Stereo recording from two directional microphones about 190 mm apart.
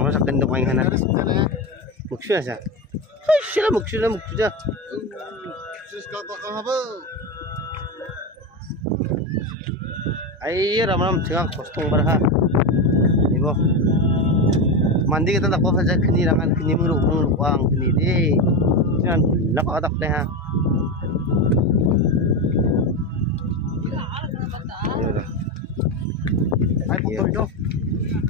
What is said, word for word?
Masaktan daw kayo hanap. Muksu na siya. Ay, siya na muksu na muksu siya. Ay, ram-ram tengah kosong berha. Ibu, mandi kita tak apa saja kini rangan kini merukung uang kini deh. Jangan nak adak deh ha. Ay, betul tu.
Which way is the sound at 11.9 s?
15° right (ahead or behind).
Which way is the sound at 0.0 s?
10° right (ahead or behind).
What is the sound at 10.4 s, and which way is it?
Speech, 20° right (ahead or behind).